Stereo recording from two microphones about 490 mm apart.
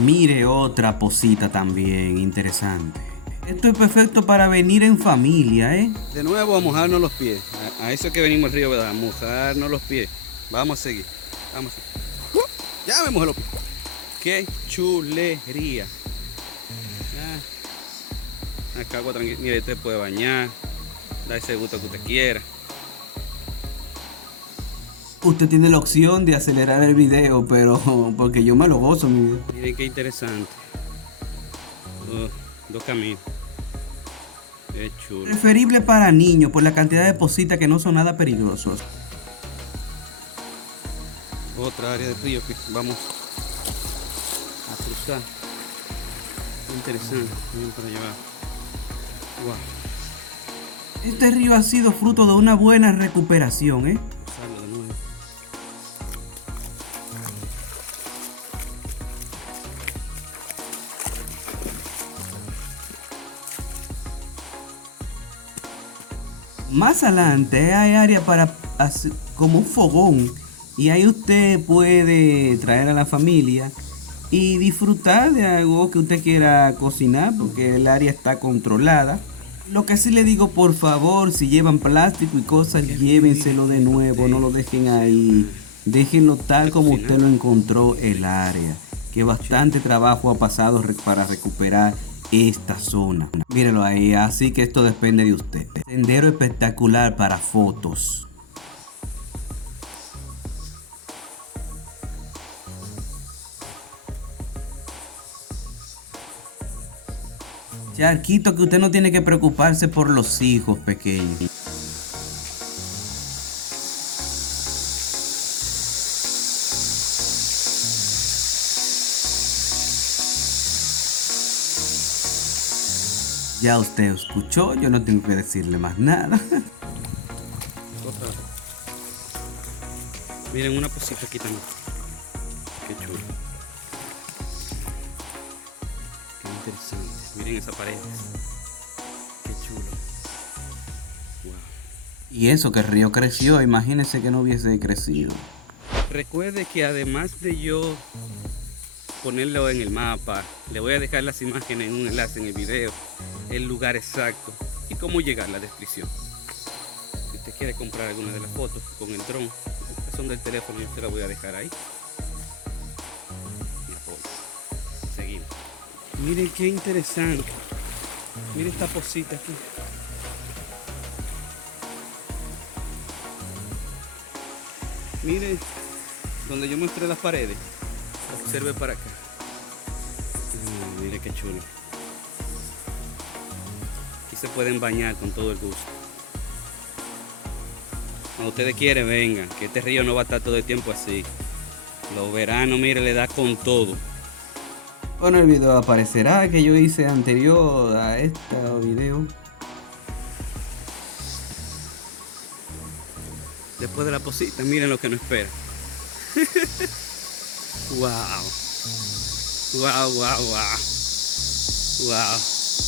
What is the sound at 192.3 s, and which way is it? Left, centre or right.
Speech, right.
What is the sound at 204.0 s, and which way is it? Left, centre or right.
Speech, right.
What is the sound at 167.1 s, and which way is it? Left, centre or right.
Speech, right.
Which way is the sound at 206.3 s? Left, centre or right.
Right.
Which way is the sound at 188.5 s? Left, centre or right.
Right.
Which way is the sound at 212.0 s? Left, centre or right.
Right.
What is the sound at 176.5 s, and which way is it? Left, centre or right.
Speech, right.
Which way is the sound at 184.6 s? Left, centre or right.
Right.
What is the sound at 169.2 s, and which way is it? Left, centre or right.
Speech, right.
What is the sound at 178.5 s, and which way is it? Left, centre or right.
Speech, right.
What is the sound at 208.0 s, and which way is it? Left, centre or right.
Speech, right.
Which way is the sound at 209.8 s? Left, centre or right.
Right.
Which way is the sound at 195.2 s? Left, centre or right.
Right.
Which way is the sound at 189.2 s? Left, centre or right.
Right.